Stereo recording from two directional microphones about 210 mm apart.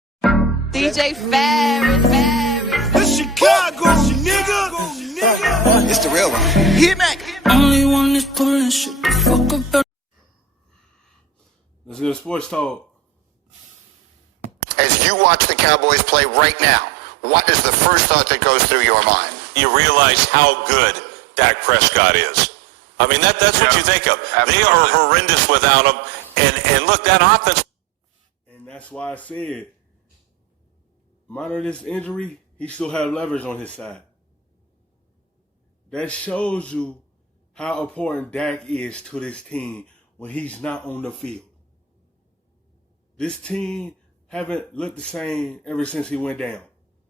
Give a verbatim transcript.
D J Farris, Farris. The Chicago, nigga. It's the real one. Hit me. Only one is pulling shit the fuck up. Let's get a sports talk. As you watch the Cowboys play right now, what is the first thought that goes through your mind? You realize how good Dak Prescott is. I mean, that that's yeah, what you think of. Absolutely. They are horrendous without him. And, and look, that offense. And that's why I said, minor this injury, he still have leverage on his side. That shows you how important Dak is to this team when he's not on the field. This team haven't looked the same ever since he went down.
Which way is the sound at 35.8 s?
5° left (ahead or behind).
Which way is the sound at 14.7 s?
50° right (ahead or behind).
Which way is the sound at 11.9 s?
5° left (ahead or behind).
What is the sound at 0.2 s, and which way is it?
Speech, centre (ahead or behind).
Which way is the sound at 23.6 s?
50° right (ahead or behind).